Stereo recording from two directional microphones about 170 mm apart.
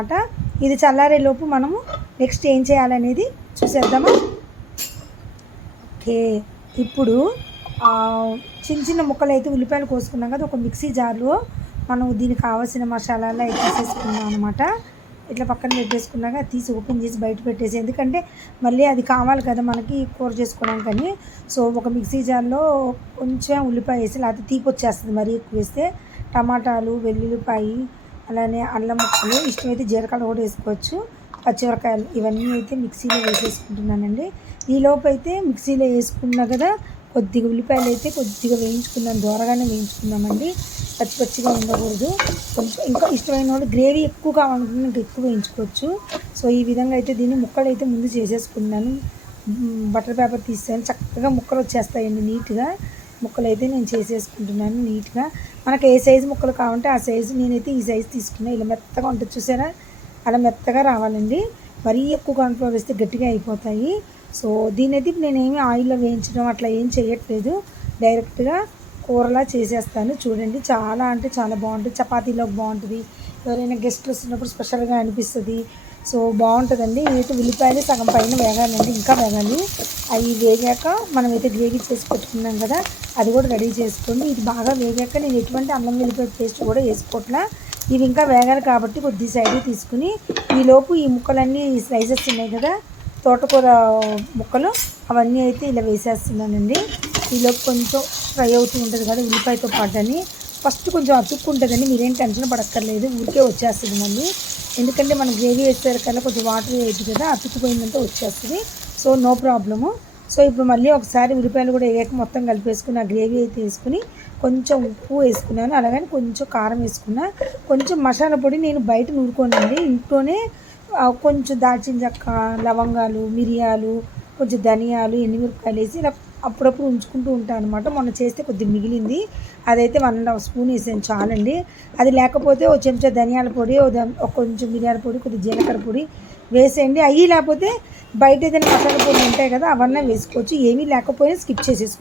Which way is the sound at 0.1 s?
15° right (ahead or behind).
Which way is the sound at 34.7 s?
15° right (ahead or behind).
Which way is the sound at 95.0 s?
15° right (ahead or behind).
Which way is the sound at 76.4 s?
15° right (ahead or behind).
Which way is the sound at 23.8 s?
15° right (ahead or behind).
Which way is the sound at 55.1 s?
15° right (ahead or behind).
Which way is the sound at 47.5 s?
15° right (ahead or behind).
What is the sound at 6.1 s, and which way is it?
A woman's voice, 15° right (ahead or behind).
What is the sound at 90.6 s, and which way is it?
Speech, 15° right (ahead or behind).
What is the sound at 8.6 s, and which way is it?
A woman's voice, 15° right (ahead or behind).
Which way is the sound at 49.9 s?
15° right (ahead or behind).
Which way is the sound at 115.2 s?
10° right (ahead or behind).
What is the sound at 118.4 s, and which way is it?
A woman's voice, 10° right (ahead or behind).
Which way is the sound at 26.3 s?
15° right (ahead or behind).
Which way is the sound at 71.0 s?
15° right (ahead or behind).